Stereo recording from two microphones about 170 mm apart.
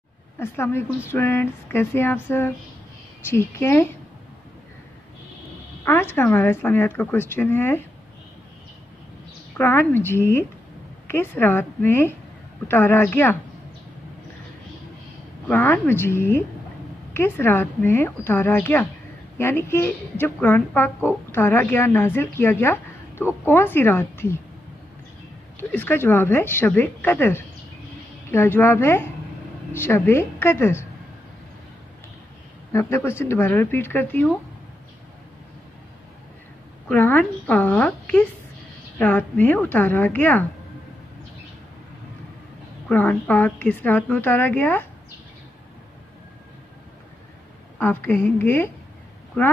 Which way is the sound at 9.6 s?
10° left (ahead or behind).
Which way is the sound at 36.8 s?
10° left (ahead or behind).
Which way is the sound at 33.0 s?
15° left (ahead or behind).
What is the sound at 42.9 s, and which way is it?
A woman's voice, 10° left (ahead or behind).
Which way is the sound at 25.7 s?
10° left (ahead or behind).